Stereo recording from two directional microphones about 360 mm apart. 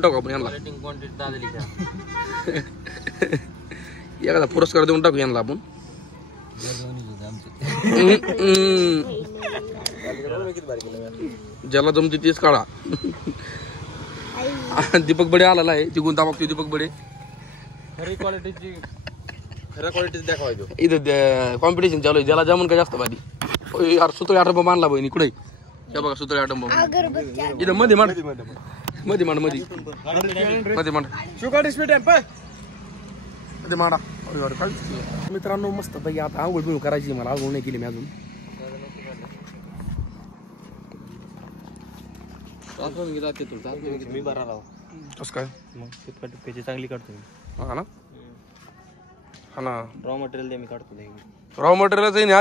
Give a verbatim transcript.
टाकू आपण यांना एखादा पुरस्कार देऊन टाकू यांना आपण ज्याला जमते तेच काढा दीपक बडे आलेला आहे तिकून दाबकतो दीपक बडे खरी क्वालिटीची खऱ्या क्वालिटीची दाखवायचो इथं कॉम्पिटिशन चालू आहे ज्याला जमून का जास्त भारी यार सुतळे आटंब मानला बहिणी कुठे त्या बघा सुतळे आटंब इथं मध्ये मांड मध्ये मांड मध्ये मध्ये मांड मध्ये मांडा मित्रांनो मस्त भाई आता आंघोळ बिंघोळ करायची मला आंघोळ नाही केली मी अजून मी बरा राव कसं काय मग त्याची चांगली काढतो हा ना हा ना रॉ मटेरियल दे मी काढतो रॉ मटेरियल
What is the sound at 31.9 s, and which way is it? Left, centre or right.
A man's voice, right.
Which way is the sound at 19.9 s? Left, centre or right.
Left.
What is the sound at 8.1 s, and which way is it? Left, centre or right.
A man's voice, centre.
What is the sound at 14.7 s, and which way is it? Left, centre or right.
A man's voice, centre.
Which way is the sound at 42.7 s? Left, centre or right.
Centre.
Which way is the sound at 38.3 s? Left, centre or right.
Left.